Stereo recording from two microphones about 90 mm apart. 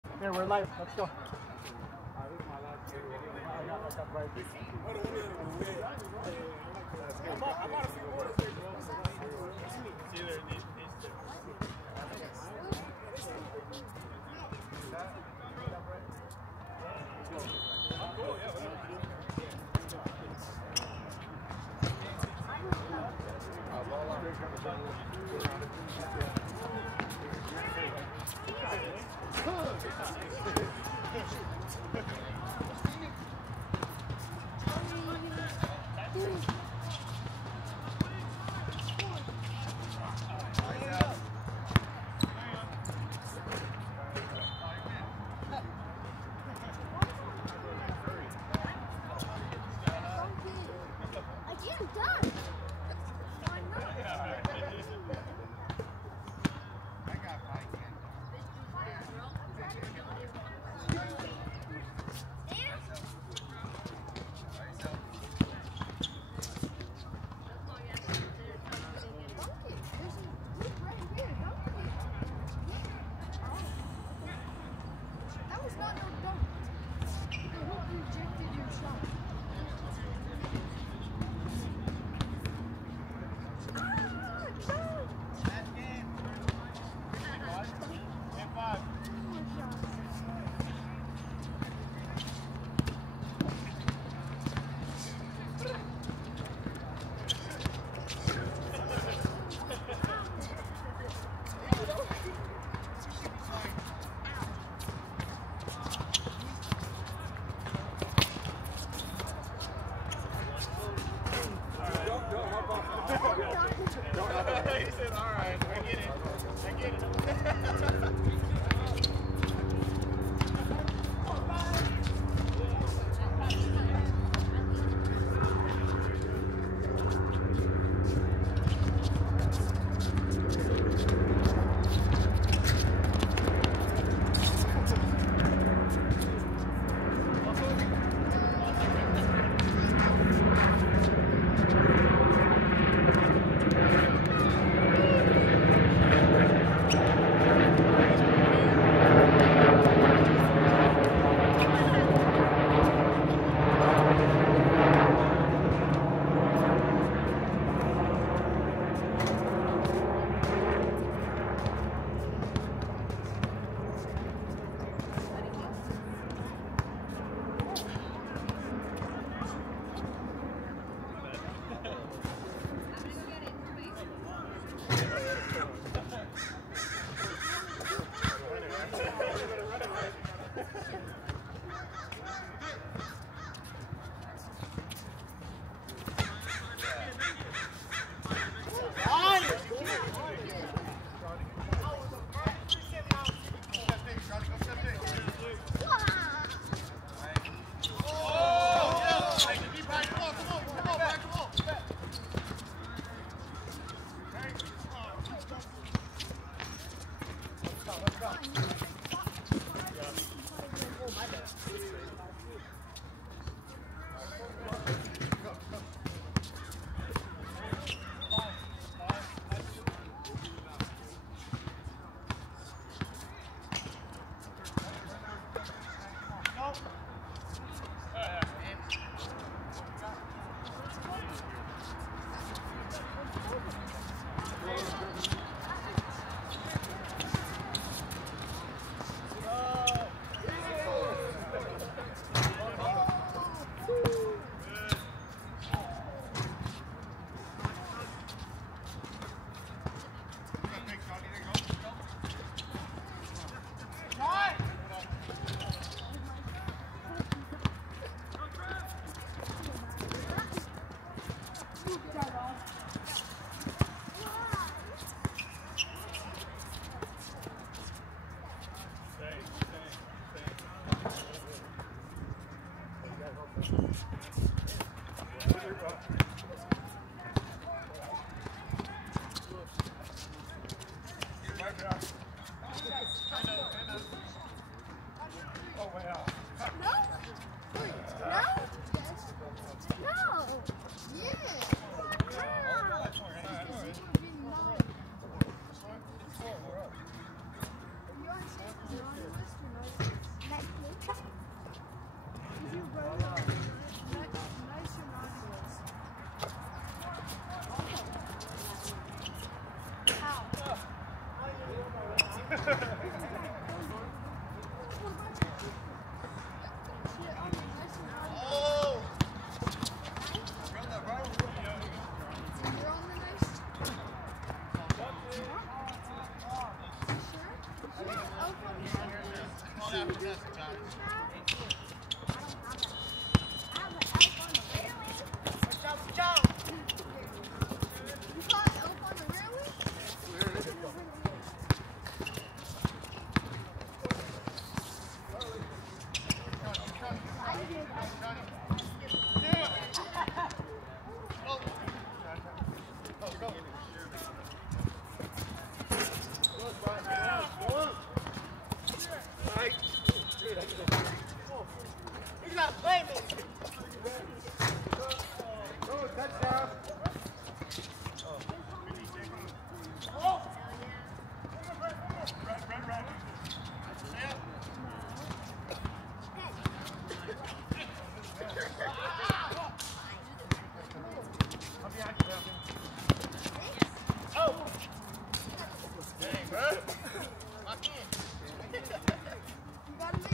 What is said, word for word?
Here, we're live. Let's go.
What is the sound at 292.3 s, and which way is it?
Chop, 35° left (ahead or behind).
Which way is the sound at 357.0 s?
25° right (ahead or behind).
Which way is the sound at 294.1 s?
40° left (ahead or behind).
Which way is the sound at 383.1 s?
5° right (ahead or behind).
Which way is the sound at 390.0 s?
30° left (ahead or behind).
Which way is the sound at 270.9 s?
20° right (ahead or behind).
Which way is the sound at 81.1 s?
30° left (ahead or behind).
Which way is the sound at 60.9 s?
20° left (ahead or behind).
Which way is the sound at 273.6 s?
25° right (ahead or behind).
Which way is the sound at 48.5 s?
15° right (ahead or behind).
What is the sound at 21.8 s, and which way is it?
Basketball bounce, 30° left (ahead or behind).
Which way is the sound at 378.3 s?
5° right (ahead or behind).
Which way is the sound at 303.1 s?
35° left (ahead or behind).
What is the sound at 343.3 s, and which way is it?
Basketball bounce, 10° right (ahead or behind).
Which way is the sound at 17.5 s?
20° left (ahead or behind).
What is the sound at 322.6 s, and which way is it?
Basketball bounce, 35° left (ahead or behind).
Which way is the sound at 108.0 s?
15° right (ahead or behind).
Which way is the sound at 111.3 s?
25° right (ahead or behind).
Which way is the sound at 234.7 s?
5° right (ahead or behind).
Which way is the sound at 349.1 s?
35° left (ahead or behind).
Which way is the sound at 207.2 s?
15° right (ahead or behind).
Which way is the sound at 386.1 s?
20° right (ahead or behind).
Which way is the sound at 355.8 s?
25° right (ahead or behind).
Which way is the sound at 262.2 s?
40° left (ahead or behind).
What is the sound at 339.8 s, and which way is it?
Basketball bounce, 25° right (ahead or behind).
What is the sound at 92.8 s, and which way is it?
Clip-clop, 25° left (ahead or behind).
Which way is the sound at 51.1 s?
30° left (ahead or behind).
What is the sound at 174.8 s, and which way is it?
Vehicle, 35° left (ahead or behind).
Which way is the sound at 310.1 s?
25° right (ahead or behind).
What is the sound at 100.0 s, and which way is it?
Basketball bounce, 30° left (ahead or behind).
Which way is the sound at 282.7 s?
5° right (ahead or behind).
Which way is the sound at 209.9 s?
20° right (ahead or behind).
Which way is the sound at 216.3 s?
25° right (ahead or behind).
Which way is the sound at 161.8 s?
40° right (ahead or behind).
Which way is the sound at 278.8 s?
Centre (ahead or behind).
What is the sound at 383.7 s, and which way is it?
Basketball bounce, 15° right (ahead or behind).